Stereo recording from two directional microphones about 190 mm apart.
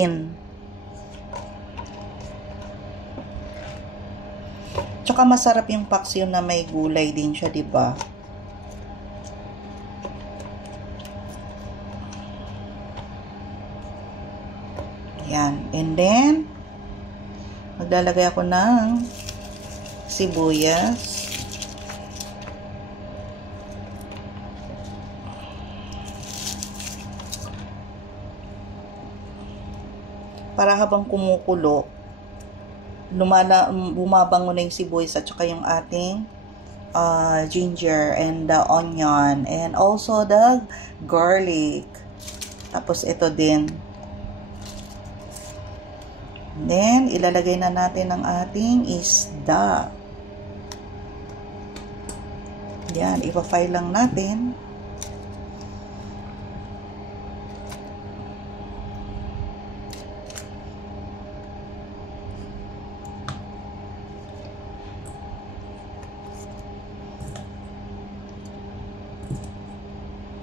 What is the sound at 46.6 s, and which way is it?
Speech, 30° right (ahead or behind).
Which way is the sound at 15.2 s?
35° right (ahead or behind).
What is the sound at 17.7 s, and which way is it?
Speech, 30° right (ahead or behind).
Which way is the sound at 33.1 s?
40° right (ahead or behind).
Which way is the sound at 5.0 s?
40° right (ahead or behind).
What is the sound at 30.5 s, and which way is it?
Speech, 40° right (ahead or behind).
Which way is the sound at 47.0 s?
35° right (ahead or behind).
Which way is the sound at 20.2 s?
35° right (ahead or behind).